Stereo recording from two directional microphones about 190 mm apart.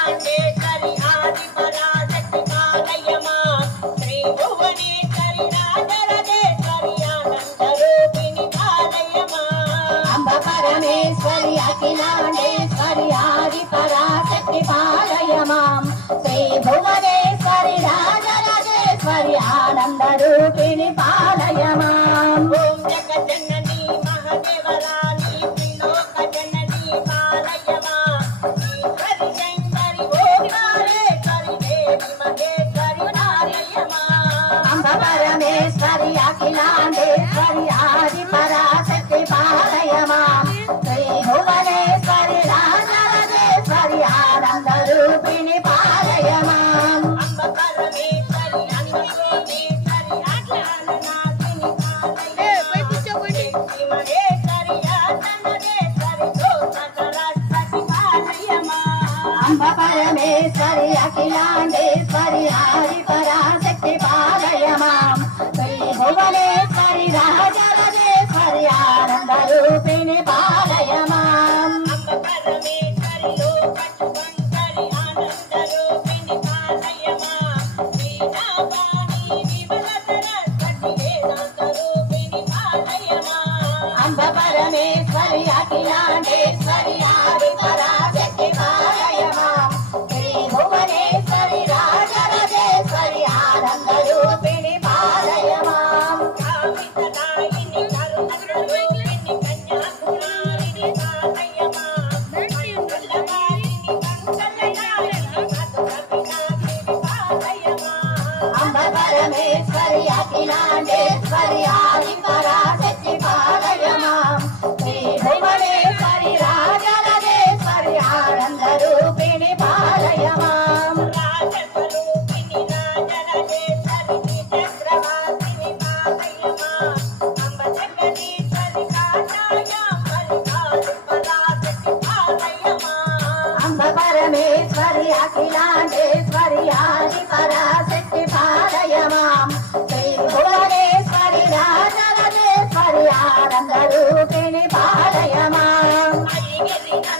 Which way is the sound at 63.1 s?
35° left (ahead or behind).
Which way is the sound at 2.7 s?
30° left (ahead or behind).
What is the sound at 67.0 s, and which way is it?
Music, 35° left (ahead or behind).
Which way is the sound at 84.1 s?
30° left (ahead or behind).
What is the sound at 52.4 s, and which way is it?
Music, centre (ahead or behind).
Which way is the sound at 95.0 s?
35° left (ahead or behind).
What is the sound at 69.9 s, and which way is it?
Music, 25° left (ahead or behind).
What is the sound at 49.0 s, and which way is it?
Music, 55° left (ahead or behind).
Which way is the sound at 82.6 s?
30° left (ahead or behind).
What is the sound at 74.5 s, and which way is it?
Music, 30° left (ahead or behind).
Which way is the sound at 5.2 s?
35° left (ahead or behind).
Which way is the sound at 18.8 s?
25° left (ahead or behind).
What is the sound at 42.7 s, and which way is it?
Music, 30° left (ahead or behind).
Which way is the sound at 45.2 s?
30° left (ahead or behind).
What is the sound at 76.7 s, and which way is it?
Music, 35° left (ahead or behind).